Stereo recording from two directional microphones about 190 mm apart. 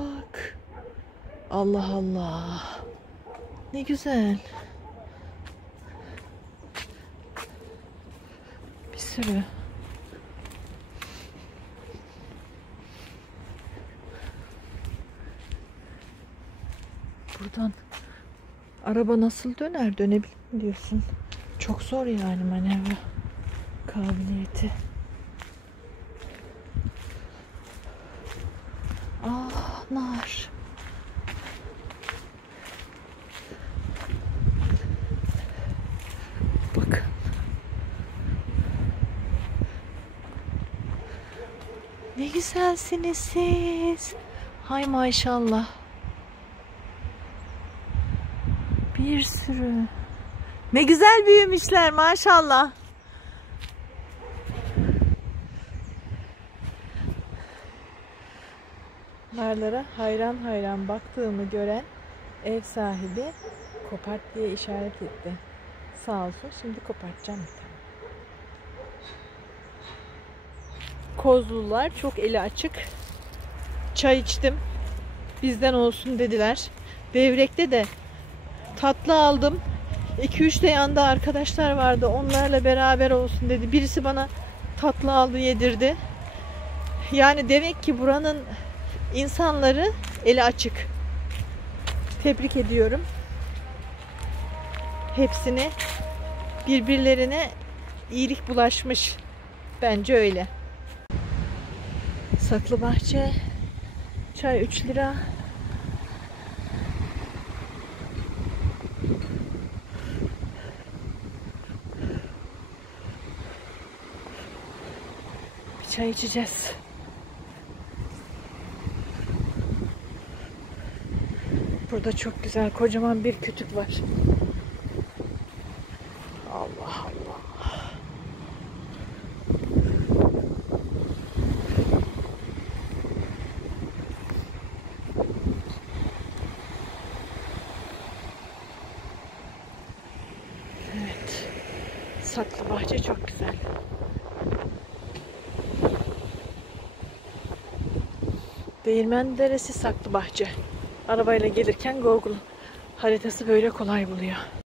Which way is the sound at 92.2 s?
10° right (ahead or behind).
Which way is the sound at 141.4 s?
50° right (ahead or behind).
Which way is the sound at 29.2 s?
5° left (ahead or behind).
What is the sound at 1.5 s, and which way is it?
Speech, 5° right (ahead or behind).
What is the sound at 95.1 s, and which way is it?
Speech, 10° right (ahead or behind).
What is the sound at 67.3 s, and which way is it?
Speech, 10° right (ahead or behind).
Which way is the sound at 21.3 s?
Centre (ahead or behind).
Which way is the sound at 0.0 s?
5° right (ahead or behind).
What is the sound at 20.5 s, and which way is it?
Speech, 15° right (ahead or behind).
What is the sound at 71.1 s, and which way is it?
Speech, 10° right (ahead or behind).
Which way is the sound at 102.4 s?
Centre (ahead or behind).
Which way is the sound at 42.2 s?
Centre (ahead or behind).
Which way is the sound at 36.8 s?
10° left (ahead or behind).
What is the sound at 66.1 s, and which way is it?
Speech, 10° right (ahead or behind).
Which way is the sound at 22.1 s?
Centre (ahead or behind).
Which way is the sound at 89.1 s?
Centre (ahead or behind).